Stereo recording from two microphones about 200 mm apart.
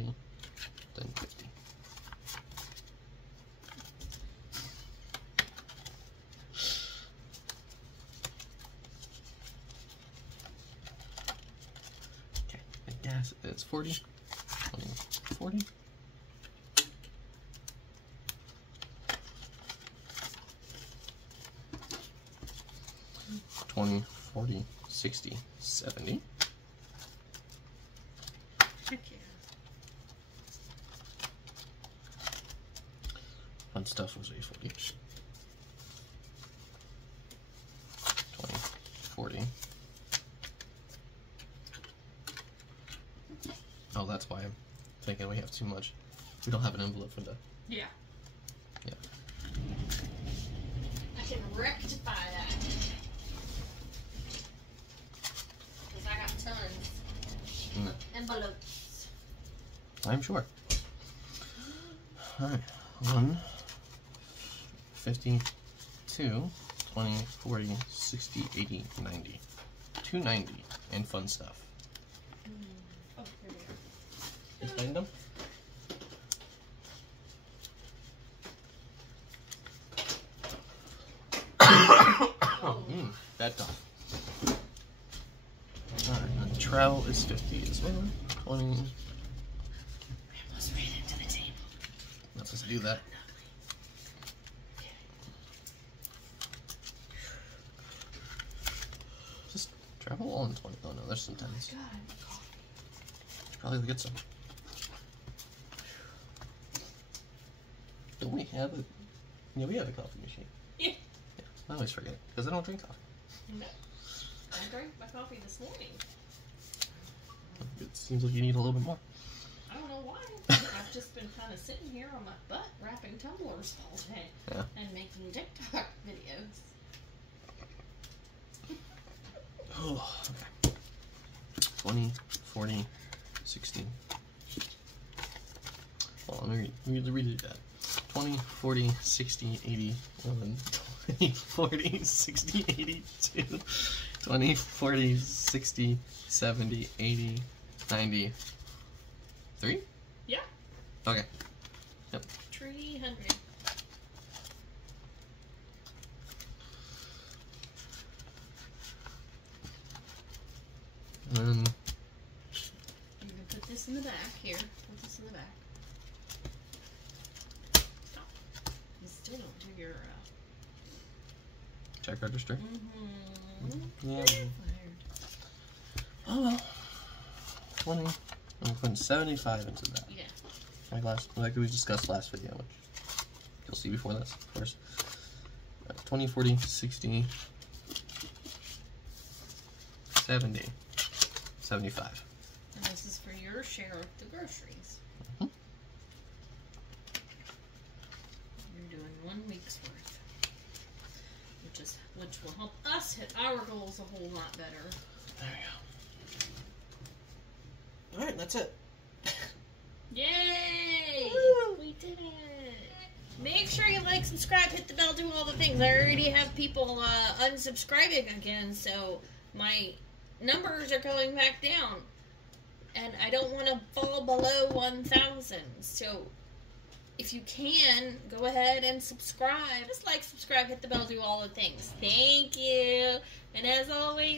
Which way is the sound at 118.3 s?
10° left (ahead or behind).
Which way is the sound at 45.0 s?
25° left (ahead or behind).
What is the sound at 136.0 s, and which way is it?
Speech, 15° left (ahead or behind).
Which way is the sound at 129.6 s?
10° left (ahead or behind).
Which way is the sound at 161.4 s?
20° left (ahead or behind).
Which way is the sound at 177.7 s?
10° left (ahead or behind).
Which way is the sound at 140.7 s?
20° left (ahead or behind).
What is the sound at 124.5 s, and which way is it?
Speech, 15° left (ahead or behind).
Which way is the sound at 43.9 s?
15° left (ahead or behind).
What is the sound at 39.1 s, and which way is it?
Speech, 15° left (ahead or behind).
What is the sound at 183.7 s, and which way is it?
Speech, 15° left (ahead or behind).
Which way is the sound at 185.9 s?
20° left (ahead or behind).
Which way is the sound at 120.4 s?
15° left (ahead or behind).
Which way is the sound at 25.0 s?
15° left (ahead or behind).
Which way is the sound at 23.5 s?
15° left (ahead or behind).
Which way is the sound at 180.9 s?
15° left (ahead or behind).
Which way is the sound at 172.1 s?
15° left (ahead or behind).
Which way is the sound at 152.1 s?
10° left (ahead or behind).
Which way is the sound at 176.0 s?
5° left (ahead or behind).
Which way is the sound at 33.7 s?
10° left (ahead or behind).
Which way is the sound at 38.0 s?
10° left (ahead or behind).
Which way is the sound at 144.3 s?
10° left (ahead or behind).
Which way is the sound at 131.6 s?
10° left (ahead or behind).